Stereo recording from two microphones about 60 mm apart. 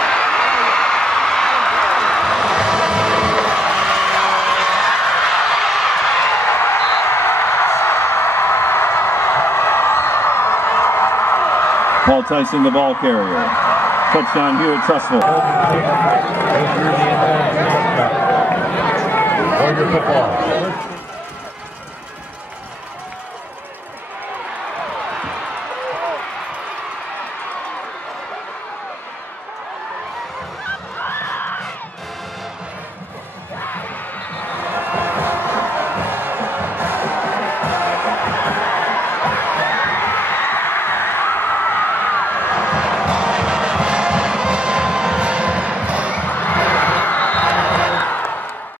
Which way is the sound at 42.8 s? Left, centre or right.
Centre.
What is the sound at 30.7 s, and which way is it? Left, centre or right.
Honk, left.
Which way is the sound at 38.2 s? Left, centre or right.
Left.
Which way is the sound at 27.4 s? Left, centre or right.
Left.